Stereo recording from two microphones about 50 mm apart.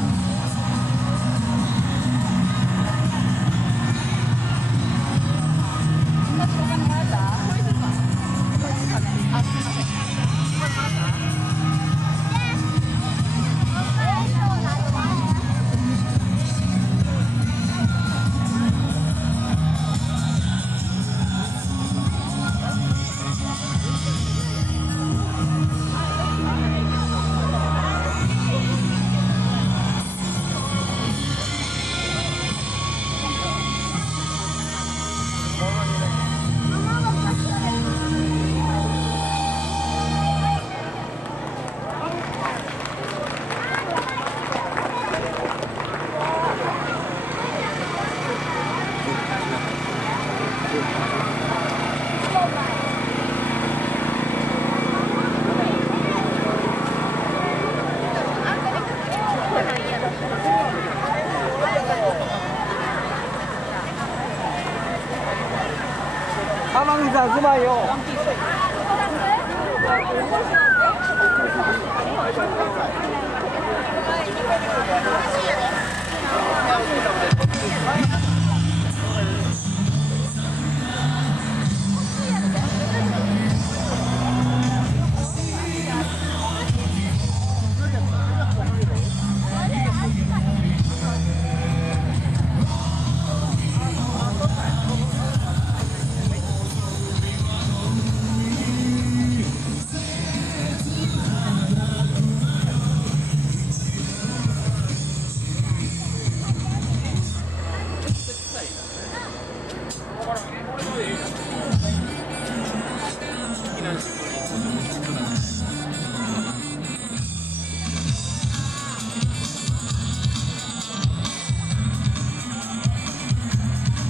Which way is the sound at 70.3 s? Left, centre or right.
Right.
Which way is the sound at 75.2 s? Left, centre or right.
Centre.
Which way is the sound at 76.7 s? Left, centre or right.
Left.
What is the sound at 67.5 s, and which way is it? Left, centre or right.
Speech, centre.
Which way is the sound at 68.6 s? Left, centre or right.
Left.